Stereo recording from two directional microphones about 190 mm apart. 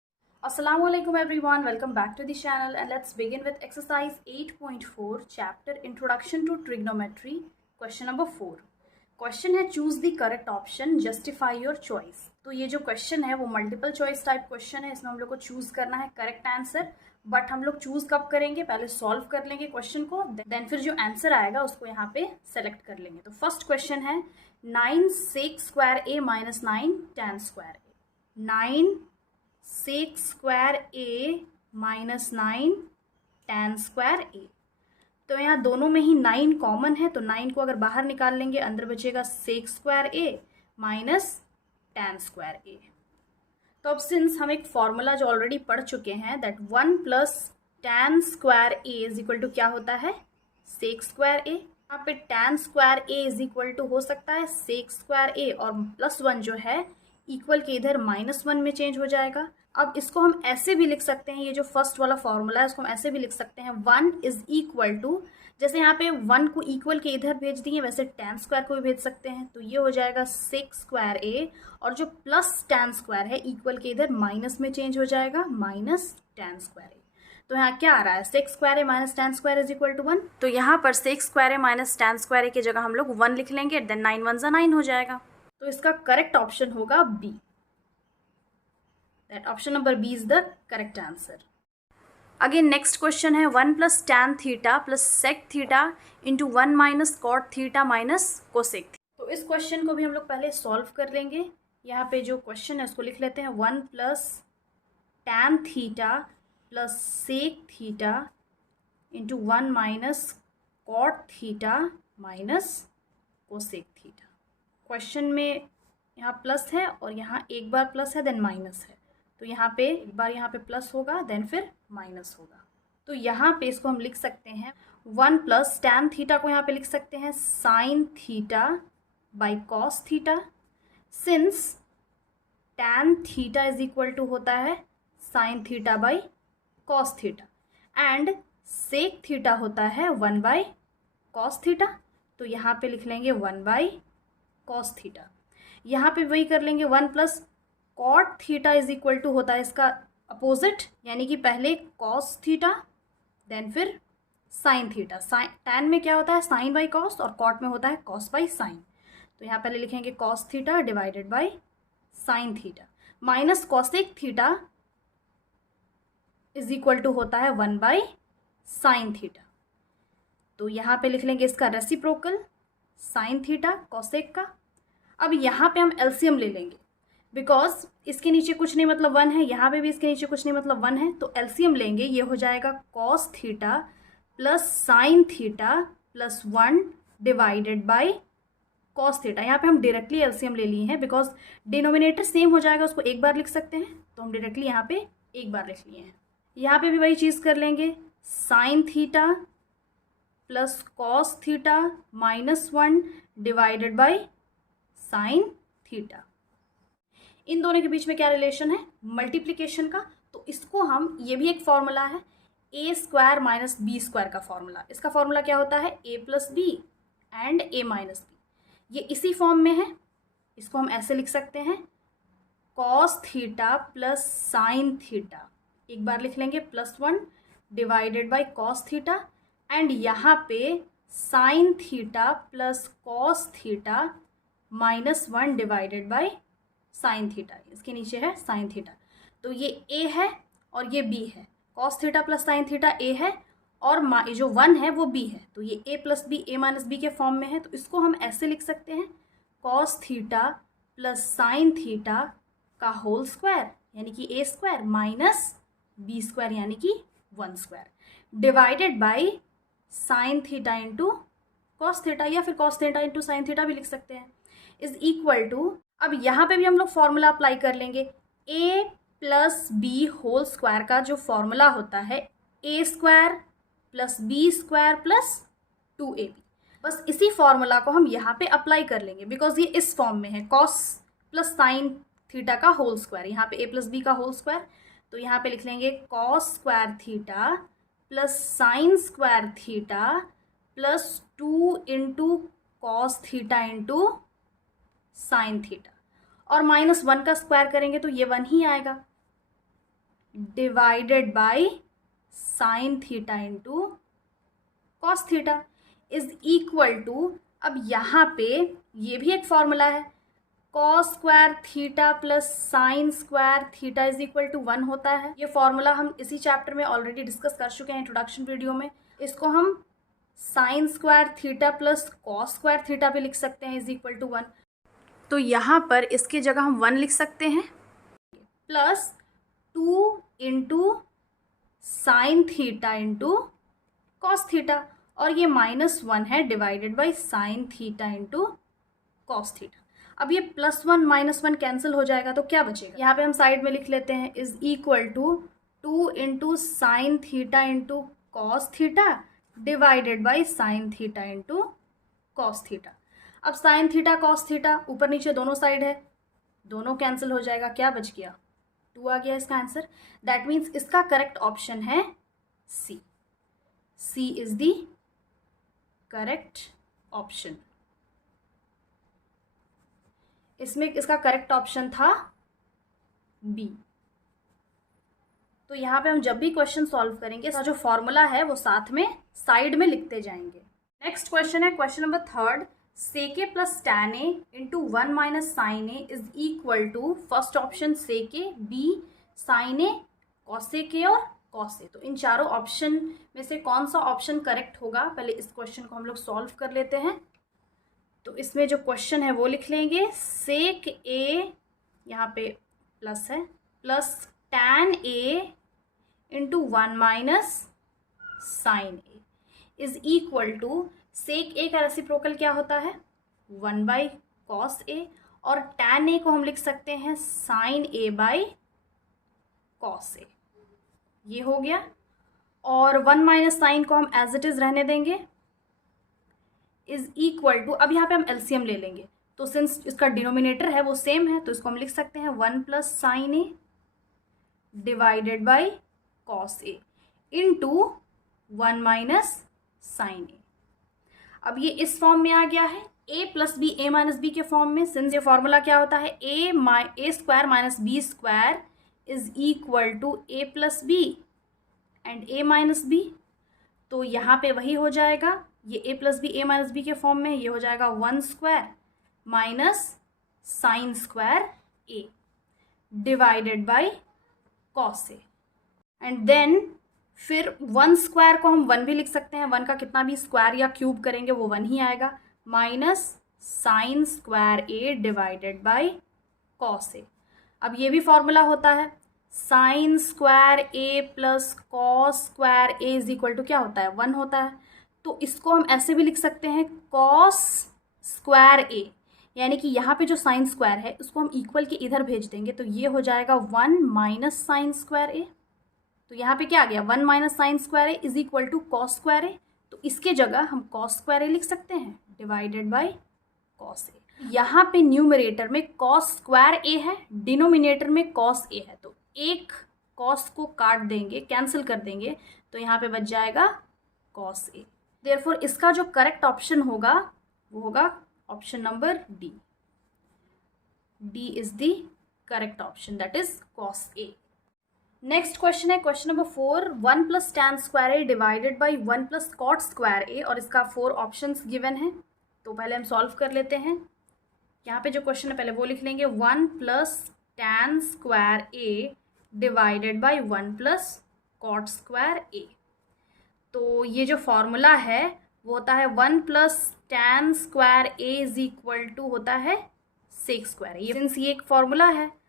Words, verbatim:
Assalamu alaikum everyone, welcome back to the channel, and let's begin with exercise eight point four, chapter Introduction to Trigonometry, question number four. Question है choose the correct option, justify your choice. तो ये जो question है वो multiple choice type question है, इसमें हम लोग को चूज करना है करेक्ट आंसर। बट हम लोग चूज कब करेंगे, पहले सॉल्व कर लेंगे क्वेश्चन को, देन फिर जो आंसर आएगा उसको यहाँ पे सेलेक्ट कर लेंगे। तो फर्स्ट क्वेश्चन है नाइन सेक स्क्वायर ए माइनस नाइन टेन स्क्वायर ए। नाइन सेक स्क्वायर ए माइनस नाइन टेन स्क्वायर ए। तो यहाँ दोनों में ही नाइन कॉमन है, तो नाइन को अगर बाहर निकाल लेंगे अंदर बचेगा सेक स्क्वायर ए माइनस टेन स्क्वायर ए। तो अब सिंस हम एक फॉर्मूला जो ऑलरेडी पढ़ चुके हैं, that one plus ten square A is equal to क्या होता है, सेक स्क्वायर ए। यहाँ पे ten square A is equal to हो सकता है सेक स्क्वायर ए, और प्लस वन जो है इक्वल के इधर माइनस वन में चेंज हो जाएगा। अब इसको हम ऐसे भी लिख सकते हैं, ये जो फर्स्ट वाला फॉर्मूला है इसको हम ऐसे भी लिख सकते हैं, वन इज इक्वल टू, जैसे यहाँ पे वन को इक्वल के इधर भेज दिए वैसे टेन स्क्वायर को भी भेज सकते हैं। तो ये हो जाएगा सेक स्क्वायर ए, और जो प्लस टेन स्क्वायर है इक्वल के इधर माइनस में चेंज हो जाएगा, माइनस टेन स्क्वायर ए। तो यहाँ क्या आ रहा है, sec square A minus ten square is equal to one. तो यहाँ पर सेक स्क्वायर ए माइनस टेन स्क्वायर ए की जगह हम लोग वन लिख लेंगे, देन नाइन वन जा नाइन हो जाएगा। तो इसका करेक्ट ऑप्शन होगा B. That option number B is the correct answer. Again next question है one plus tan theta plus sec theta into one minus cot theta minus cosec theta। तो इस question को भी हम लोग पहले सॉल्व कर लेंगे। यहाँ पे जो क्वेश्चन है उसको लिख लेते हैं, one plus tan theta plus sec theta into one minus cot theta minus cosec theta। Question में यहाँ प्लस है और यहाँ एक बार प्लस है देन माइनस है, तो यहाँ पे एक बार यहाँ पे प्लस होगा देन फिर माइनस होगा। तो यहाँ पे इसको हम लिख सकते हैं वन प्लस टैन थीटा को यहाँ पे लिख सकते हैं sine theta by cos theta, since tan theta is equal to होता है sine theta by cos theta and sec theta होता है वन बाई कॉस थीटा। तो यहाँ पे लिख लेंगे वन बाई कॉस थीटा। यहाँ पे वही कर लेंगे, one plus cot theta is equal to होता है इसका अपोजिट, यानी कि पहले कॉस थीटा देन फिर साइन थीटा। साइन टैन में क्या होता है साइन बाई कॉस, और कॉट में होता है कॉस बाई साइन। तो यहाँ पहले लिखेंगे cos theta divided by sine theta minus cosec theta is equal to होता है वन बाई साइन थीटा। तो यहाँ पे लिख लेंगे इसका रेसिप्रोकल साइन थीटा कॉसेक का। अब यहाँ पे हम एलसीएम ले लेंगे, बिकॉज इसके नीचे कुछ नहीं मतलब वन है, यहाँ पे भी इसके नीचे कुछ नहीं मतलब वन है, तो एलसीएम लेंगे। ये हो जाएगा cos theta plus sine theta plus one divided by cos theta. यहाँ पे हम डायरेक्टली एलसीएम ले लिए हैं, बिकॉज डिनोमिनेटर सेम हो जाएगा, उसको एक बार लिख सकते हैं, तो हम डायरेक्टली यहाँ पे एक बार लिख लिए हैं। यहाँ पे भी वही चीज़ कर लेंगे, sine theta plus cos theta minus one divided by sine theta. इन दोनों के बीच में क्या रिलेशन है, मल्टीप्लिकेशन का। तो इसको हम, ये भी एक फॉर्मूला है ए स्क्वायर माइनस बी स्क्वायर का फॉर्मूला। इसका फॉर्मूला क्या होता है, ए plus B and A minus B. ये इसी फॉर्म में है, इसको हम ऐसे लिख सकते हैं cos theta plus sine theta, एक बार लिख लेंगे plus one divided by cos theta, and यहाँ पे sine theta plus cos theta minus one divided by sine theta. इसके नीचे है साइन थीटा। तो ये ए है और ये बी है, cos theta plus sine theta ए है और जो वन है वो बी है, तो ये ए प्लस बी ए माइनस बी के फॉर्म में है। तो इसको हम ऐसे लिख सकते हैं cos theta plus sine theta का होल स्क्वायर, यानी कि ए स्क्वायर माइनस बी स्क्वायर यानी कि one square divided by sine theta into cos theta, या फिर cos theta into sine theta भी लिख सकते हैं, इज इक्वल टू। अब यहाँ पे भी हम लोग फॉर्मूला अप्लाई कर लेंगे, a plus B whole square का जो फॉर्मूला होता है ए square plus B square plus two A B. बस इसी फॉर्मूला को हम यहाँ पे अप्लाई कर लेंगे, बिकॉज ये इस फॉर्म में है कॉस प्लस साइन थीटा का होल स्क्वायर, यहाँ पे a प्लस बी का होल स्क्वायर। तो यहाँ पे लिख लेंगे cos square theta plus sine square theta plus two into cos theta into sine theta, और माइनस वन का स्क्वायर करेंगे तो ये वन ही आएगा, divided by sine theta into cos theta is equal to, अब यहाँ पे ये भी एक फॉर्मूला है, cos square theta plus sine square theta is equal to one होता है। ये फॉर्मूला हम इसी चैप्टर में ऑलरेडी डिस्कस कर चुके हैं इंट्रोडक्शन वीडियो में। इसको हम sine square theta plus cos square theta भी लिख सकते हैं इज इक्वल टू वन। तो यहाँ पर इसकी जगह हम वन लिख सकते हैं, plus two into sine theta into cos theta, और ये माइनस वन है divided by sine theta into cos theta. अब ये plus one minus one cancel हो जाएगा तो क्या बचेगा, यहाँ पे हम साइड में लिख लेते हैं is equal to two into sine theta into cos theta divided by sine theta into cos theta. अब साइन थीटा कॉस थीटा ऊपर नीचे दोनों साइड है, दोनों कैंसिल हो जाएगा, क्या बच गया, टू आ गया इसका आंसर। दैट मीन्स इसका करेक्ट ऑप्शन है सी, सी इज द करेक्ट ऑप्शन। इसमें इसका करेक्ट ऑप्शन था बी। तो यहाँ पे हम जब भी क्वेश्चन सॉल्व करेंगे इसका जो फॉर्मूला है वो साथ में साइड में लिखते जाएंगे। नेक्स्ट क्वेश्चन है question number third, sec A plus tan A into one minus sign A is equal to, first option sec A, B sign A, cosec ए और कॉस ए। तो इन चारों ऑप्शन में से कौन सा ऑप्शन करेक्ट होगा, पहले इस क्वेश्चन को हम लोग सॉल्व कर लेते हैं। तो इसमें जो क्वेश्चन है वो लिख लेंगे, सेक ए यहाँ पे प्लस है, plus tan A into one minus sign A is equal to, सेक ए का रेसिप्रोकल क्या होता है, वन बाई कॉस ए, और टैन ए को हम लिख सकते हैं sign A by cos A, ये हो गया। और वन माइनस साइन को हम एज इट इज रहने देंगे इज इक्वल टू, अब यहाँ पे हम एलसीएम ले लेंगे, तो सिंस इसका डिनोमिनेटर है वो सेम है तो इसको हम लिख सकते हैं one plus sign A divided by cos A into one minus sign ए। अब ये इस फॉर्म में आ गया है, a plus B A minus B के फॉर्म में, सिंस ये फॉर्मूला क्या होता है, a my A square minus B square is equal to A plus B and A minus B. तो यहाँ पे वही हो जाएगा, ये a plus B A minus B के फॉर्म में, ये हो जाएगा one square minus sine square A divided by cos A, and then फिर वन स्क्वायर को हम वन भी लिख सकते हैं, वन का कितना भी स्क्वायर या क्यूब करेंगे वो वन ही आएगा, minus sine square A divided by cos A. अब ये भी फॉर्मूला होता है, sine square A plus cos square A is equal to क्या होता है, वन होता है। तो इसको हम ऐसे भी लिख सकते हैं कॉस स्क्वायर ए, यानी कि यहाँ पे जो साइन स्क्वायर है उसको हम इक्वल के इधर भेज देंगे तो ये हो जाएगा वन माइनस साइन स्क्वायर ए। तो यहाँ पे क्या आ गया, one minus sine square A is equal to cos square ए, तो इसके जगह हम कॉस स्क्वायर ए लिख सकते हैं डिवाइडेड बाय कॉस ए। यहाँ पे न्यूमरेटर में कॉस स्क्वायर ए है, डिनोमिनेटर में कॉस ए है, तो एक कॉस को काट देंगे, कैंसिल कर देंगे, तो यहाँ पे बच जाएगा कॉस ए। देयरफॉर इसका जो करेक्ट ऑप्शन होगा वो होगा option number D, D is the correct option, that is cos A. Next question है question number four, one plus tan square A divided by one plus cot square ए, और इसका four options given है। तो पहले हम solve कर लेते हैं। यहाँ पे जो क्वेश्चन है पहले वो लिख लेंगे, one plus tan square A divided by one plus cot square ए। तो ये जो फॉर्मूला है वो होता है one plus tan square A is equal to होता है सेक स्क्वायर ए। सिंस ये एक फॉर्मूला है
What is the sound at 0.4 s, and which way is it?
A woman's voice, 20° left (ahead or behind).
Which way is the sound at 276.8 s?
25° left (ahead or behind).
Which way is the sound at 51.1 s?
35° left (ahead or behind).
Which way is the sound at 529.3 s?
20° left (ahead or behind).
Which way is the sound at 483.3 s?
25° left (ahead or behind).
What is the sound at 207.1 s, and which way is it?
A woman's voice, 35° left (ahead or behind).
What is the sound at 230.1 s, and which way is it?
A woman's voice, 35° left (ahead or behind).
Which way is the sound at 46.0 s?
35° left (ahead or behind).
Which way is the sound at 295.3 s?
30° left (ahead or behind).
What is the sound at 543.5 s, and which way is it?
A woman's voice, 55° left (ahead or behind).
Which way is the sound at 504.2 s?
25° left (ahead or behind).